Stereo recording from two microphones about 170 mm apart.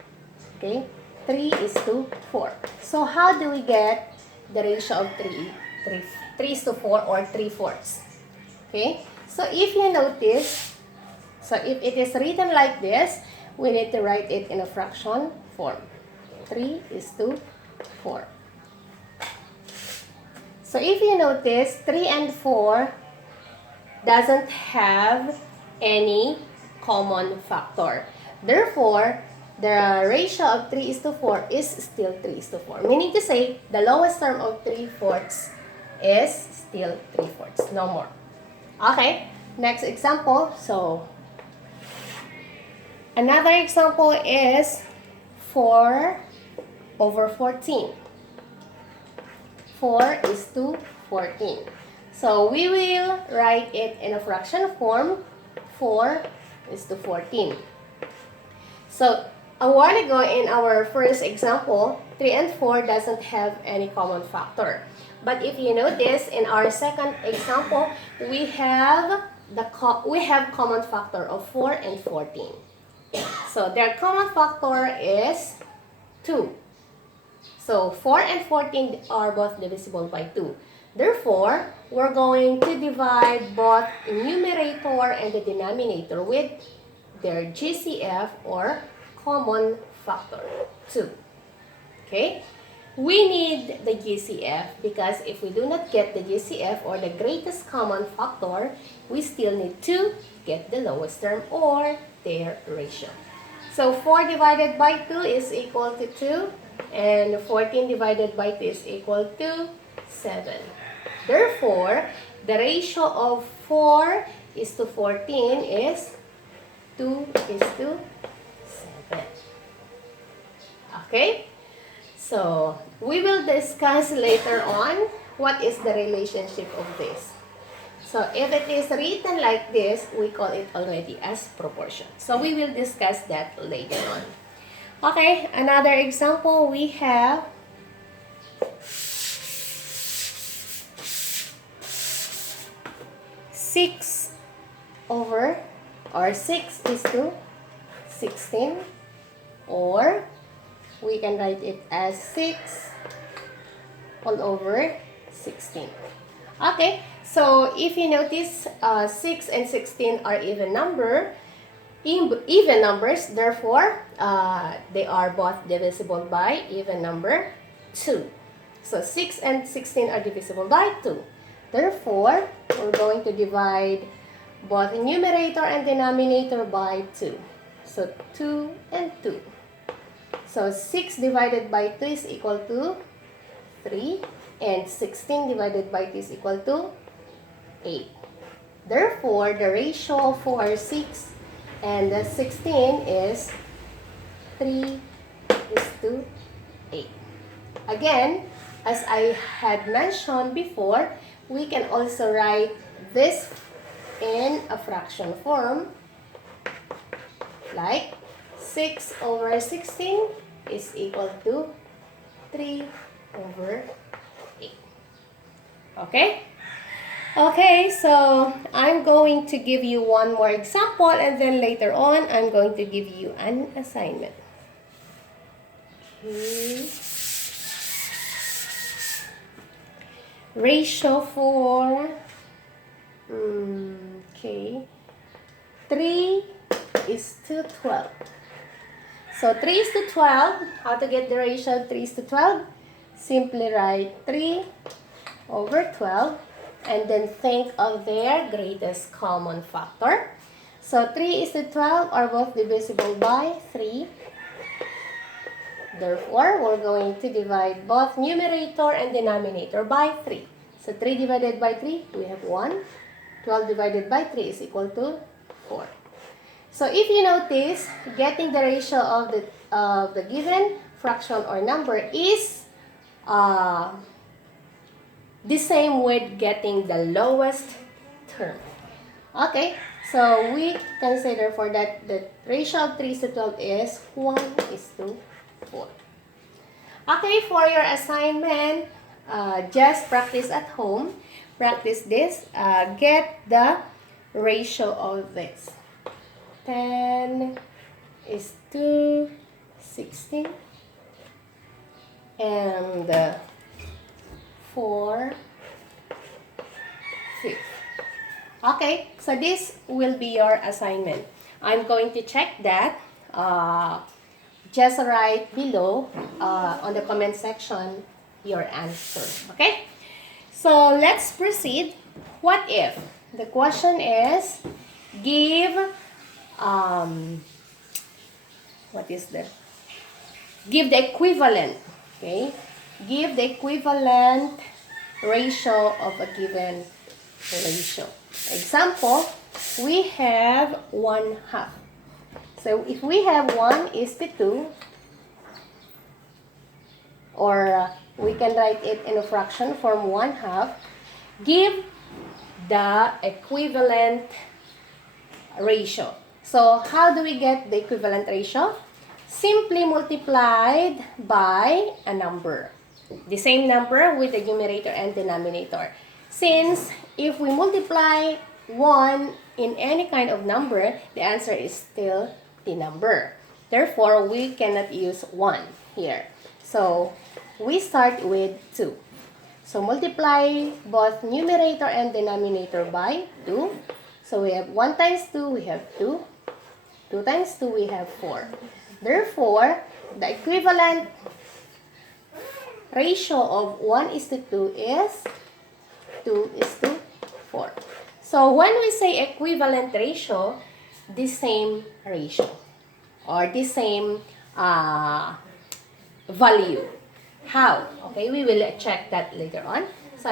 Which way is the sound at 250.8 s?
20° left (ahead or behind).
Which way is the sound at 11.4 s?
25° left (ahead or behind).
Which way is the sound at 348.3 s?
15° left (ahead or behind).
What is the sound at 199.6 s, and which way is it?
Speech, 35° left (ahead or behind).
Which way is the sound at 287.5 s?
30° left (ahead or behind).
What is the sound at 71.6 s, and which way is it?
A woman's voice, 30° left (ahead or behind).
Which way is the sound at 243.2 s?
15° left (ahead or behind).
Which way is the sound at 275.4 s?
25° left (ahead or behind).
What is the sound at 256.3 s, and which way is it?
A woman's voice, 25° left (ahead or behind).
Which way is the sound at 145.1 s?
15° left (ahead or behind).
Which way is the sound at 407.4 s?
35° left (ahead or behind).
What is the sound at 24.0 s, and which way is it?
A woman's voice, 20° left (ahead or behind).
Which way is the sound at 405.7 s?
30° left (ahead or behind).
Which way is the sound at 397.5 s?
25° left (ahead or behind).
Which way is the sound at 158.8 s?
25° left (ahead or behind).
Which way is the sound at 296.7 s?
5° left (ahead or behind).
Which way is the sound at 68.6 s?
35° left (ahead or behind).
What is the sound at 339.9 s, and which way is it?
Speech, 30° left (ahead or behind).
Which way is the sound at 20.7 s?
20° left (ahead or behind).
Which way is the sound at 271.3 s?
Centre (ahead or behind).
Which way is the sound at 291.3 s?
40° left (ahead or behind).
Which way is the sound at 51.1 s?
25° left (ahead or behind).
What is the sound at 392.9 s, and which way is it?
A woman's voice, 30° left (ahead or behind).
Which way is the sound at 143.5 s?
40° left (ahead or behind).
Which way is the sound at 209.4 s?
5° left (ahead or behind).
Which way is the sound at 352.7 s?
30° left (ahead or behind).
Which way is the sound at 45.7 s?
30° left (ahead or behind).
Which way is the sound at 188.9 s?
20° left (ahead or behind).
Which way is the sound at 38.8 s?
20° left (ahead or behind).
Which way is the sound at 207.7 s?
30° left (ahead or behind).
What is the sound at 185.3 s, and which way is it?
A woman's voice, 20° left (ahead or behind).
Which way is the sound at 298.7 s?
45° left (ahead or behind).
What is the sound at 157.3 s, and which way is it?
A woman's voice, 40° left (ahead or behind).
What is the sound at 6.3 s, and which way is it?
A woman's voice, 20° left (ahead or behind).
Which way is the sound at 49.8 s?
20° left (ahead or behind).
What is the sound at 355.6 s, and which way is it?
A woman's voice, 30° left (ahead or behind).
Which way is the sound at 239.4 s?
25° left (ahead or behind).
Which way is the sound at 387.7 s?
20° left (ahead or behind).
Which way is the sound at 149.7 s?
35° left (ahead or behind).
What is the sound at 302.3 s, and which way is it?
Speech, 35° left (ahead or behind).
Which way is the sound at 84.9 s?
30° left (ahead or behind).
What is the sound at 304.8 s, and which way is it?
A woman's voice, 30° left (ahead or behind).